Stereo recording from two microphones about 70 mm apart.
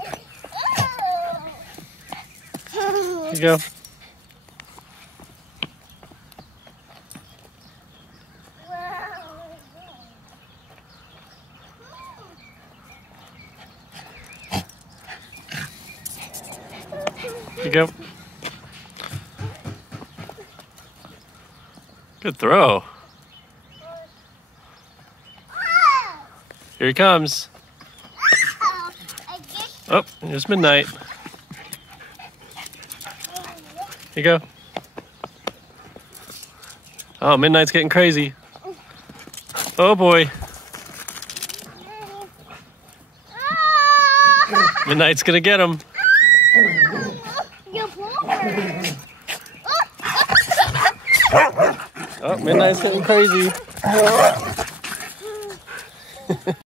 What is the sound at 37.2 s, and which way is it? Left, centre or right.
Speech, centre.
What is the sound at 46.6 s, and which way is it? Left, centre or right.
Children playing, right.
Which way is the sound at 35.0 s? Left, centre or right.
Centre.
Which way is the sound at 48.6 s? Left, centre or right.
Right.